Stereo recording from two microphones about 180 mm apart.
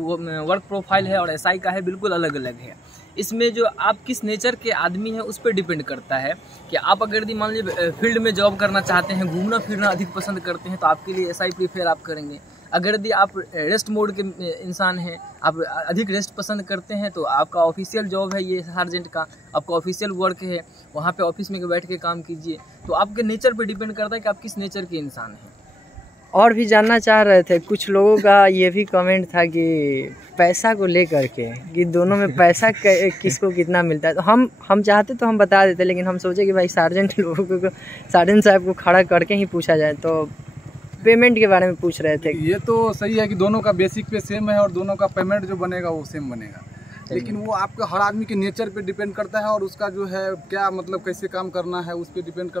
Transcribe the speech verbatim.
Work profile है और SI का है बिल्कुल अलग अलग है। इसमें जो आप किस नेचर के आदमी हैं उस पर डिपेंड करता है कि आप अगर यदि मान लीजिए फील्ड में जॉब करना चाहते हैं, घूमना फिरना अधिक पसंद करते हैं, तो आपके लिए एसआई प्रीफेयर आप करेंगे। अगर यदि आप रेस्ट मोड के इंसान हैं, आप अधिक रेस्ट पसंद करते हैं, तो आपका ऑफिशियल जॉब है ये सार्जेंट का, आपका ऑफिशियल वर्क है, वहाँ पे ऑफिस में बैठ के काम कीजिए। तो आपके नेचर पे डिपेंड करता है कि आप किस नेचर के इंसान हैं। और भी जानना चाह रहे थे, कुछ लोगों का ये भी कमेंट था कि पैसा को लेकर के कि दोनों में पैसा किसको कितना मिलता है। तो हम हम चाहते तो हम बता देते, लेकिन हम सोचे कि भाई सार्जेंट लोगों को, सार्जेंट साहब को खड़ा करके ही पूछा जाए। तो पेमेंट के बारे में पूछ रहे थे। ये तो सही है कि दोनों का बेसिक पे सेम है और दोनों का पेमेंट जो बनेगा वो सेम बनेगा, लेकिन वो आपका हर आदमी के नेचर पे डिपेंड करता है और उसका जो है क्या मतलब कैसे काम करना है उस पर डिपेंड करता है।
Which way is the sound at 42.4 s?
15° left (ahead or behind).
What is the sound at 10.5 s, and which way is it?
Speech, 10° left (ahead or behind).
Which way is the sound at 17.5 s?
15° left (ahead or behind).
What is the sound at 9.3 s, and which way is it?
A man's voice, 60° right (ahead or behind).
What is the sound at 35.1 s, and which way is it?
Speech, 5° left (ahead or behind).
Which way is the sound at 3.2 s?
35° left (ahead or behind).